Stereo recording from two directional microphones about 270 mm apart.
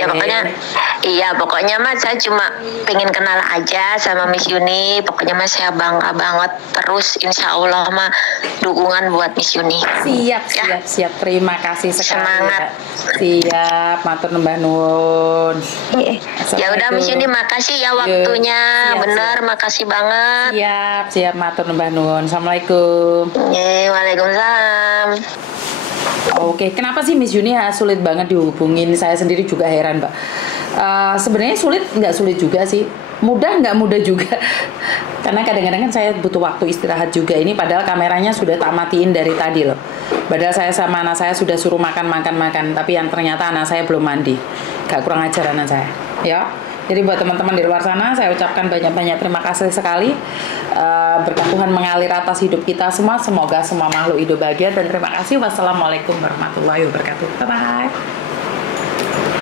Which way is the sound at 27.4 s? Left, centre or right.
Centre.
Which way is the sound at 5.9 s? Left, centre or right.
Left.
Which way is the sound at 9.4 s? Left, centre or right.
Left.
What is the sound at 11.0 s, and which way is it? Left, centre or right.
A woman's voice, centre.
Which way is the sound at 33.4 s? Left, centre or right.
Centre.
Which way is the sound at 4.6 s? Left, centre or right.
Left.